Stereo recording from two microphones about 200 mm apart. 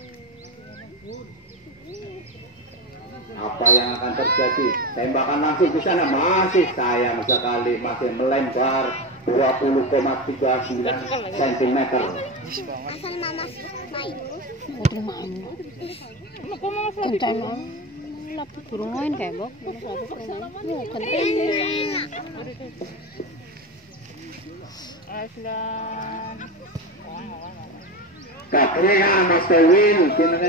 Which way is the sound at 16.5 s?
35° left (ahead or behind).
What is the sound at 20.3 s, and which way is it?
Speech, 40° left (ahead or behind).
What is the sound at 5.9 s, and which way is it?
Speech, 40° left (ahead or behind).